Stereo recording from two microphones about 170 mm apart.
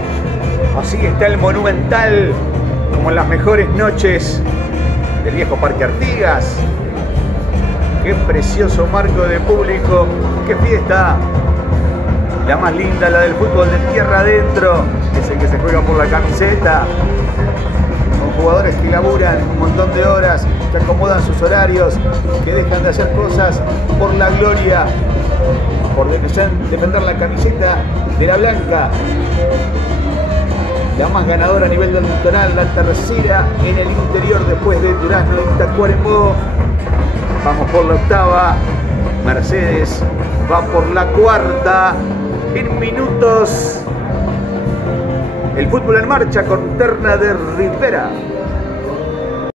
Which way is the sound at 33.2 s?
30° left (ahead or behind).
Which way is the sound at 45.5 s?
15° right (ahead or behind).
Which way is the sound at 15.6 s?
15° left (ahead or behind).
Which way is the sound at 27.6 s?
35° left (ahead or behind).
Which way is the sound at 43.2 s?
10° right (ahead or behind).